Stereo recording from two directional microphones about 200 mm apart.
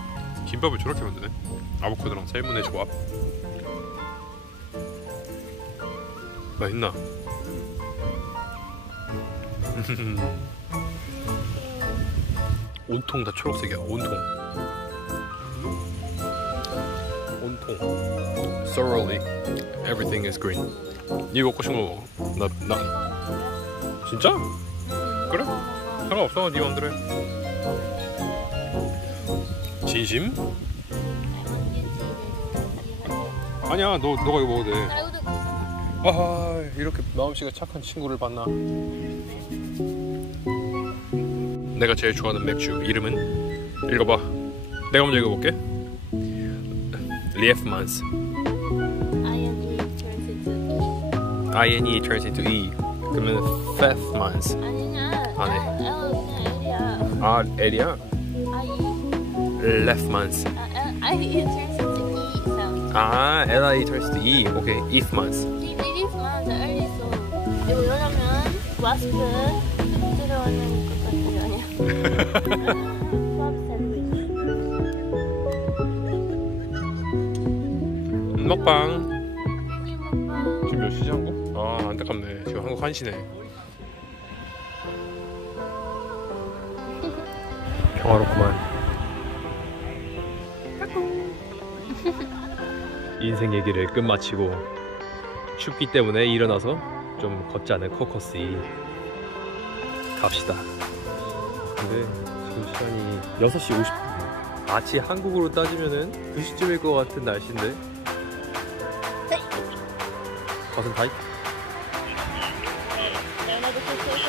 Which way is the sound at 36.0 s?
10° right (ahead or behind).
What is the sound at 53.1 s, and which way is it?
Speech, 25° right (ahead or behind).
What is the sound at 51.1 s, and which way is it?
Speech, 5° right (ahead or behind).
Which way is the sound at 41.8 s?
5° right (ahead or behind).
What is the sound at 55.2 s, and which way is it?
Music, 5° right (ahead or behind).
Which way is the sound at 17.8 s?
15° left (ahead or behind).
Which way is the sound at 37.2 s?
25° right (ahead or behind).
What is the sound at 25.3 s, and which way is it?
Speech, 10° right (ahead or behind).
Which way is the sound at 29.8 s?
5° right (ahead or behind).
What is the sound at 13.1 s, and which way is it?
Speech, 10° right (ahead or behind).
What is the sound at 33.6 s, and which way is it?
Speech, 5° right (ahead or behind).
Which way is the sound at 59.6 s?
10° right (ahead or behind).